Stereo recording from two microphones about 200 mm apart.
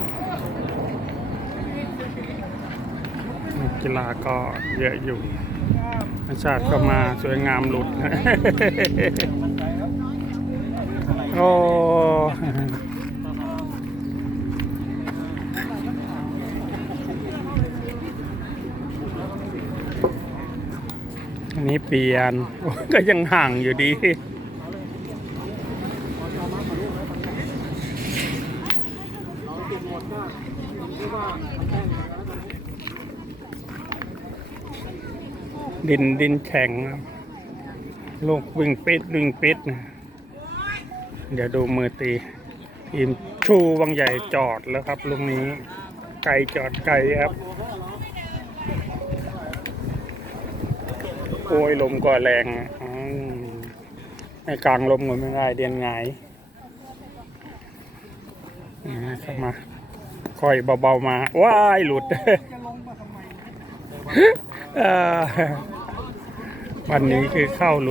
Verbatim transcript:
กีฬาก็เยอะอยู่อาชาติก็มาสวยงามหลุดโอ้อันนี้เปลี่ยนก็ยังห่างอยู่ดีดินดินแข็งลูกวิ่งปิดวิ่งปิดนะเดี๋ยวดูมือตีทีมชูวังใหญ่จอดแล้วครับลูกนี้ไก่จอดไก่ครับโอ้ยลมก็แรงในกลางลมก็ไม่ได้เดียนไงเข้ามาค่อยเบาๆมาว้ายหลุดวันนี้คือเข้าหลุด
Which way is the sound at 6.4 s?
5° right (ahead or behind).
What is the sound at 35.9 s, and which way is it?
Speech, 5° right (ahead or behind).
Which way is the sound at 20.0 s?
35° right (ahead or behind).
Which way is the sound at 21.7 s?
Centre (ahead or behind).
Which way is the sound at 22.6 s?
5° left (ahead or behind).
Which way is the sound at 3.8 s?
5° right (ahead or behind).